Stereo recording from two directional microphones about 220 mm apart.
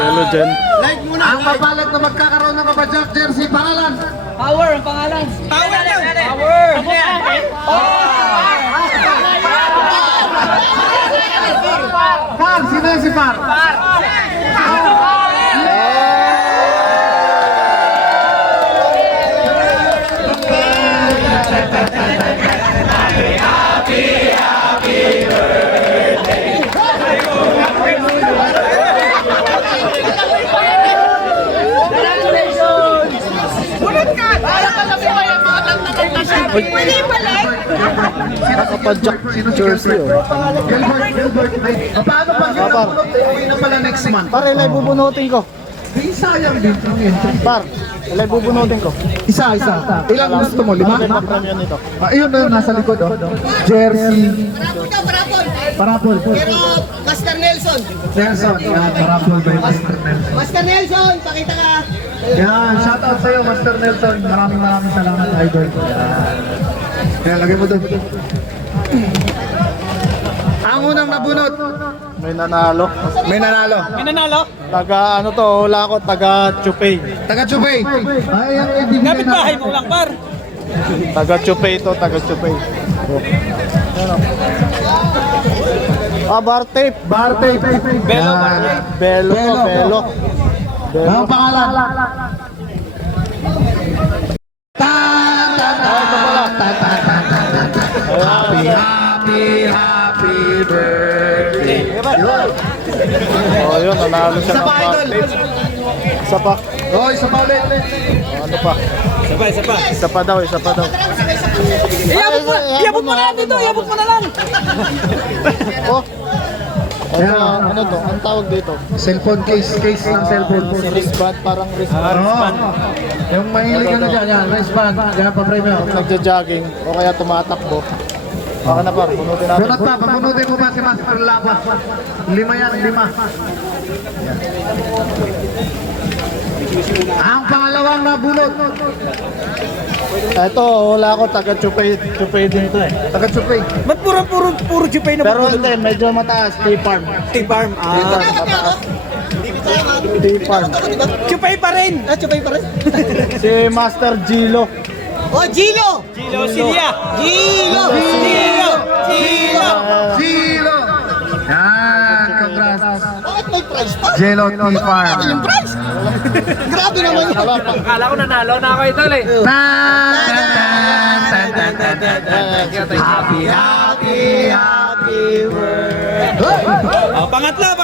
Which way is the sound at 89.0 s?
15° left (ahead or behind).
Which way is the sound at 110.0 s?
10° left (ahead or behind).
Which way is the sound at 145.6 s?
30° left (ahead or behind).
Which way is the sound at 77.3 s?
45° left (ahead or behind).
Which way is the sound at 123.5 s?
25° left (ahead or behind).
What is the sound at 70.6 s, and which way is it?
A man's voice, 55° right (ahead or behind).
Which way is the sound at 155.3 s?
30° right (ahead or behind).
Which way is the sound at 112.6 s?
20° left (ahead or behind).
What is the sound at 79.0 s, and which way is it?
Speech, 30° right (ahead or behind).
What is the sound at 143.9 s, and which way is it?
Speech, 10° right (ahead or behind).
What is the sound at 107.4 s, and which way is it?
Speech, 35° right (ahead or behind).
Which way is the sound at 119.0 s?
40° left (ahead or behind).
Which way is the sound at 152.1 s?
55° right (ahead or behind).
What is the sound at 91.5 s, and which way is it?
Speech, 5° left (ahead or behind).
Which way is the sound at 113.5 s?
20° right (ahead or behind).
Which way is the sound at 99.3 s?
45° left (ahead or behind).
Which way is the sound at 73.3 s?
55° right (ahead or behind).